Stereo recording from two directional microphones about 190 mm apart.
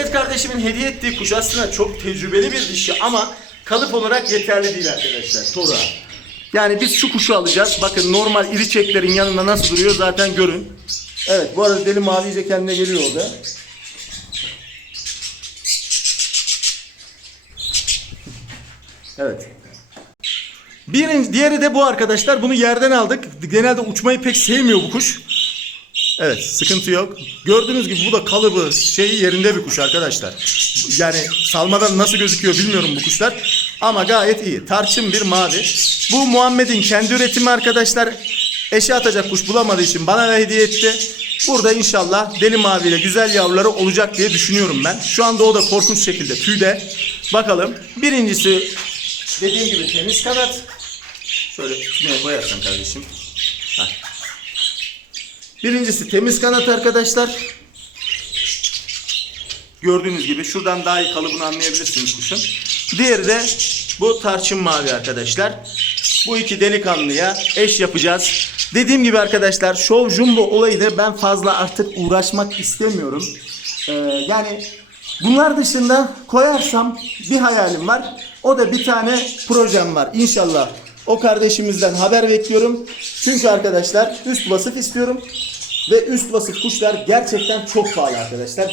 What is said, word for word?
Evet, kardeşimin hediye ettiği kuş aslında çok tecrübeli bir dişi ama kalıp olarak yeterli değil arkadaşlar Tora. Yani biz şu kuşu alacağız. Bakın normal iri çeklerin yanında nasıl duruyor zaten görün. Evet, bu arada deli mavi iyice kendine geliyor o da. Evet. Bir, diğeri de bu arkadaşlar. Bunu yerden aldık. Genelde uçmayı pek sevmiyor bu kuş. Evet, sıkıntı yok. Gördüğünüz gibi bu da kalıbı şeyi yerinde bir kuş arkadaşlar. Yani salmadan nasıl gözüküyor bilmiyorum bu kuşlar. Ama gayet iyi. Tarçın bir mavi. Bu Muhammed'in kendi üretimi arkadaşlar. Eşe atacak kuş bulamadığı için bana da hediye etti. Burada inşallah deli maviyle güzel yavruları olacak diye düşünüyorum ben. Şu anda o da korkunç şekilde tüyde. Bakalım. Birincisi dediğim gibi temiz kanat. Şöyle şuraya koyarsan kardeşim. Heh. Birincisi temiz kanat arkadaşlar. Gördüğünüz gibi şuradan daha iyi kalıbını anlayabilirsiniz kuşun. Diğeri de bu tarçın mavi arkadaşlar. Bu iki delikanlıya eş yapacağız. Dediğim gibi arkadaşlar Show Jumbo olayını ben fazla artık uğraşmak istemiyorum. Ee, yani bunlar dışında koyarsam bir hayalim var. O da bir tane projem var. İnşallah o kardeşimizden haber bekliyorum. Çünkü arkadaşlar üst vasıf istiyorum. Ve üst vasıf kuşlar gerçekten çok pahalı arkadaşlar.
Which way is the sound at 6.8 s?
10° right (ahead or behind).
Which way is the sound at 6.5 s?
10° left (ahead or behind).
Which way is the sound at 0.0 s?
Centre (ahead or behind).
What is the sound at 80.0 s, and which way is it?
Speech, 60° right (ahead or behind).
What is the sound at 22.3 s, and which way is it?
A man's voice, 5° right (ahead or behind).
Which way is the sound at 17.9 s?
50° left (ahead or behind).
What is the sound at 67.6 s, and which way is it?
Speech, 10° left (ahead or behind).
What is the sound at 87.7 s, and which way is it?
A man's voice, 40° right (ahead or behind).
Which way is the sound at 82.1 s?
40° right (ahead or behind).